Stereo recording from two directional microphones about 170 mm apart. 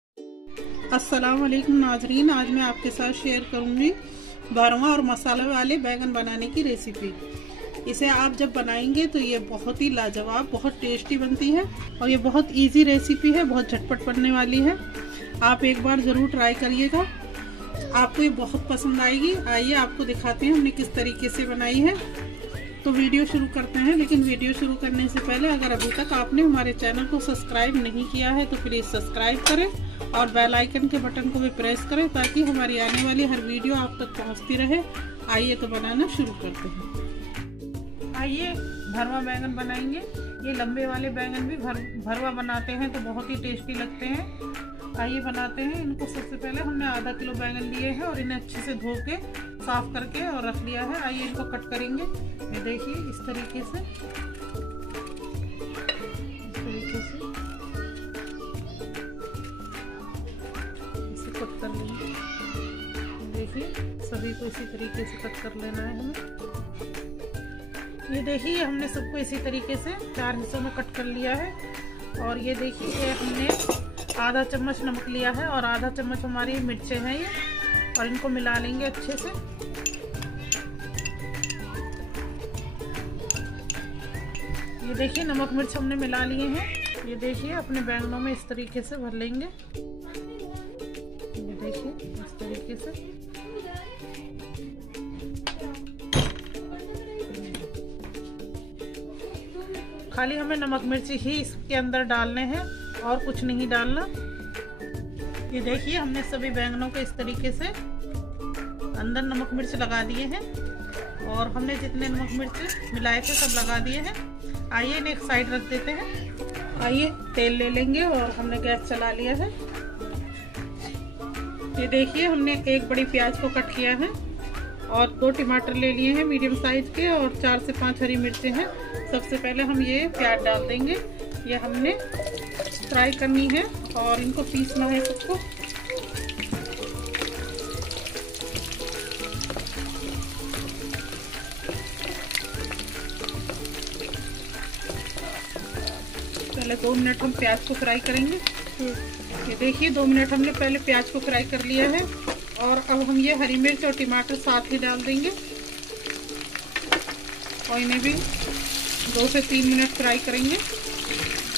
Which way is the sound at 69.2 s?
5° left (ahead or behind).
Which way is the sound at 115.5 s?
Centre (ahead or behind).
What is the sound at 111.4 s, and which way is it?
Speech, 5° left (ahead or behind).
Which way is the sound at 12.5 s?
25° right (ahead or behind).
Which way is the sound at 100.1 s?
5° left (ahead or behind).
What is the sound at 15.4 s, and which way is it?
A woman's voice, 50° right (ahead or behind).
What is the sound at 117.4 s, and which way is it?
Speech, 60° right (ahead or behind).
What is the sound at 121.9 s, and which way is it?
Speech, 55° right (ahead or behind).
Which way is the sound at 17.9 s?
55° right (ahead or behind).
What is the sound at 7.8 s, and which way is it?
A woman's voice, 50° right (ahead or behind).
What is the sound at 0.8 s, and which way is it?
A woman's voice, 50° right (ahead or behind).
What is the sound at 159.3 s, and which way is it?
Speech, 55° right (ahead or behind).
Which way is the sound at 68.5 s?
5° left (ahead or behind).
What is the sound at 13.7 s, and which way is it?
Speech, 35° right (ahead or behind).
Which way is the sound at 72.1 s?
10° left (ahead or behind).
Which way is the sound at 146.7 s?
60° right (ahead or behind).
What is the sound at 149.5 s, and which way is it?
Speech, 55° right (ahead or behind).